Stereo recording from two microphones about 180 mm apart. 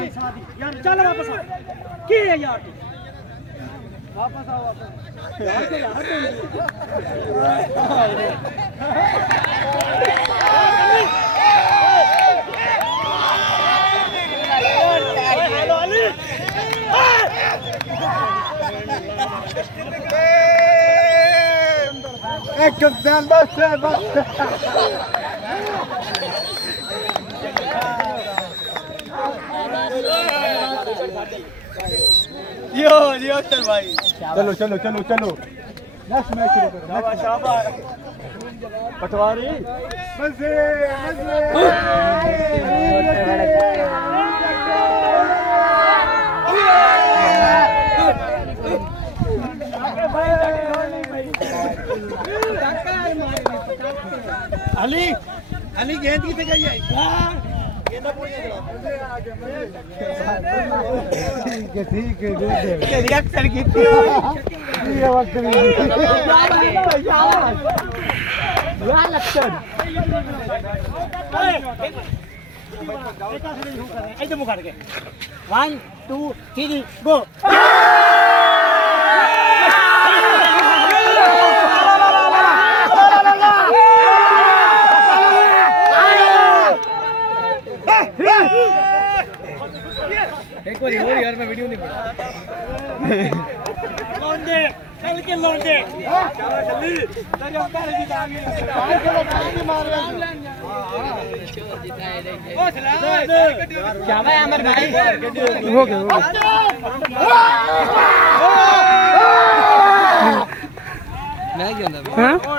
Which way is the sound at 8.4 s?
70° left (ahead or behind).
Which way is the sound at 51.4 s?
50° right (ahead or behind).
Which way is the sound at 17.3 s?
45° left (ahead or behind).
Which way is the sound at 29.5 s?
35° left (ahead or behind).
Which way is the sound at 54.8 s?
35° right (ahead or behind).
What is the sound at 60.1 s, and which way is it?
A man's voice, 65° right (ahead or behind).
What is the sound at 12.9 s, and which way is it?
Crowd, 40° left (ahead or behind).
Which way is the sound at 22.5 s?
65° left (ahead or behind).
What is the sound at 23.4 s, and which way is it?
A man's voice, 10° left (ahead or behind).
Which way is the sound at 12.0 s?
65° left (ahead or behind).